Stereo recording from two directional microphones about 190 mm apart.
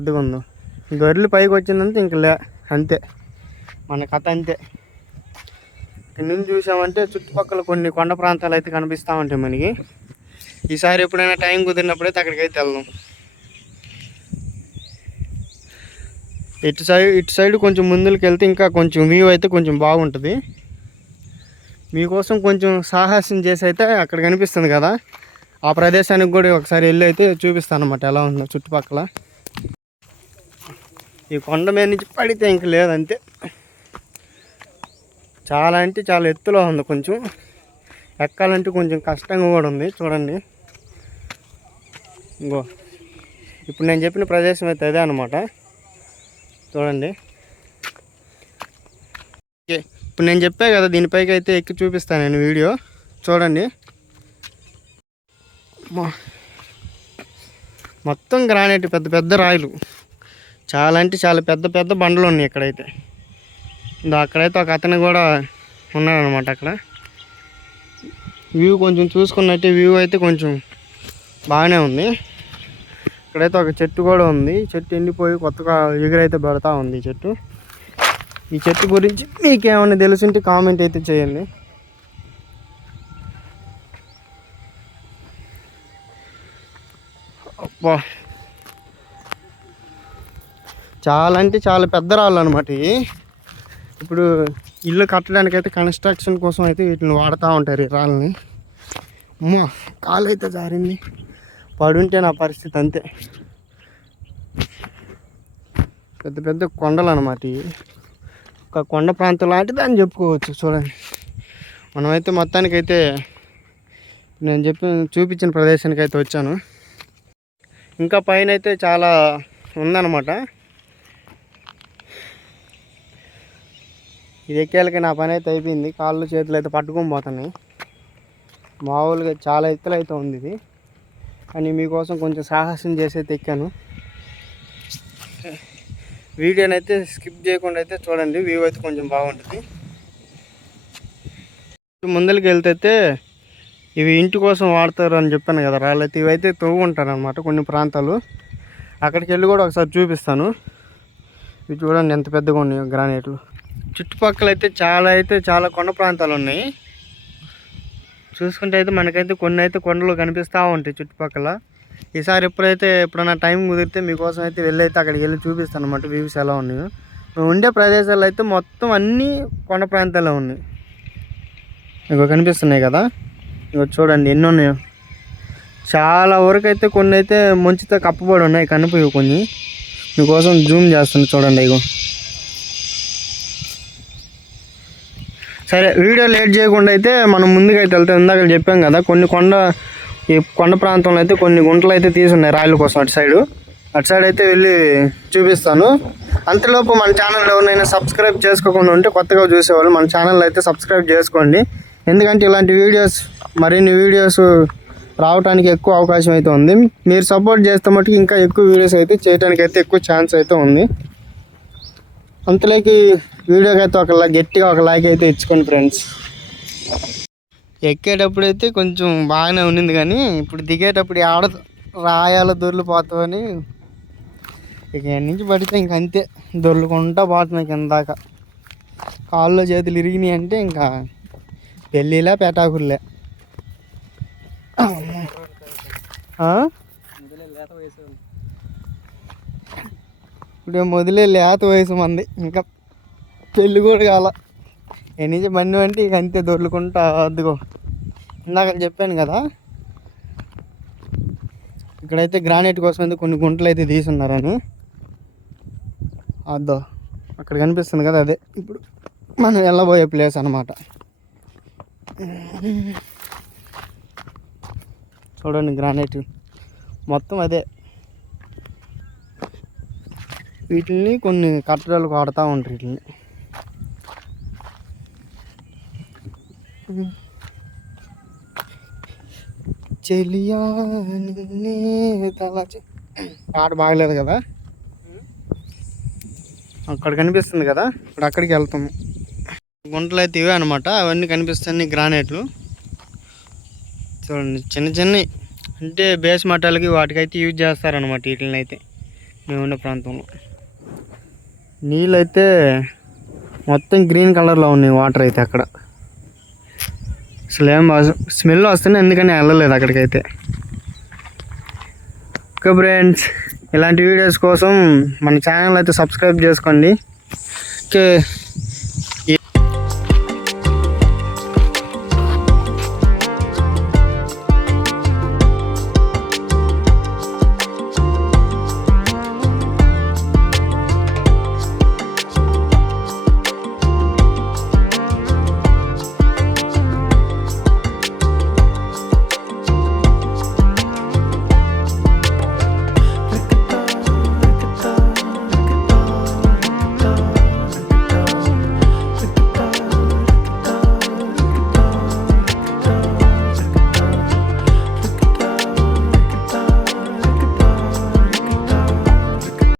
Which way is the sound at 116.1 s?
Centre (ahead or behind).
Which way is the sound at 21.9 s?
25° right (ahead or behind).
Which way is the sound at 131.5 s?
30° right (ahead or behind).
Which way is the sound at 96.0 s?
35° right (ahead or behind).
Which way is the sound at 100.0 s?
20° right (ahead or behind).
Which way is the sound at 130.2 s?
30° right (ahead or behind).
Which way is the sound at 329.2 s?
20° right (ahead or behind).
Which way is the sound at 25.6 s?
25° right (ahead or behind).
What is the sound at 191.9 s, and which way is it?
Speech, 10° right (ahead or behind).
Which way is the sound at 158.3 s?
10° right (ahead or behind).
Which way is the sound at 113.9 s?
20° right (ahead or behind).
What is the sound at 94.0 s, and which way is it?
Speech, 15° right (ahead or behind).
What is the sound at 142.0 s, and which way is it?
Speech, 5° right (ahead or behind).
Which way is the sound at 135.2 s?
5° right (ahead or behind).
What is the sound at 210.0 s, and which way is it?
Speech, 25° right (ahead or behind).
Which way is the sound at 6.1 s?
15° right (ahead or behind).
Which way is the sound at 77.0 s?
Centre (ahead or behind).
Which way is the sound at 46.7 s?
5° right (ahead or behind).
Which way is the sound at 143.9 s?
10° right (ahead or behind).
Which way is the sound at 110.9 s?
5° right (ahead or behind).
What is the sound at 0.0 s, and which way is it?
Speech, 20° right (ahead or behind).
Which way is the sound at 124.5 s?
15° right (ahead or behind).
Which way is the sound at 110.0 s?
25° right (ahead or behind).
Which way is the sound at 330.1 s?
Centre (ahead or behind).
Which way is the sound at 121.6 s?
10° right (ahead or behind).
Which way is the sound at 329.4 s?
Centre (ahead or behind).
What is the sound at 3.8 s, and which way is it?
Speech, 30° right (ahead or behind).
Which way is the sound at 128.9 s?
25° right (ahead or behind).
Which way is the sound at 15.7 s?
10° right (ahead or behind).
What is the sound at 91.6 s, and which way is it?
Speech, centre (ahead or behind).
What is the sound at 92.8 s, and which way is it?
Speech, 10° left (ahead or behind).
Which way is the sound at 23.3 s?
35° right (ahead or behind).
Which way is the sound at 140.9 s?
Centre (ahead or behind).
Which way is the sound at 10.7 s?
5° left (ahead or behind).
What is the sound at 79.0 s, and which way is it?
Speech, 15° right (ahead or behind).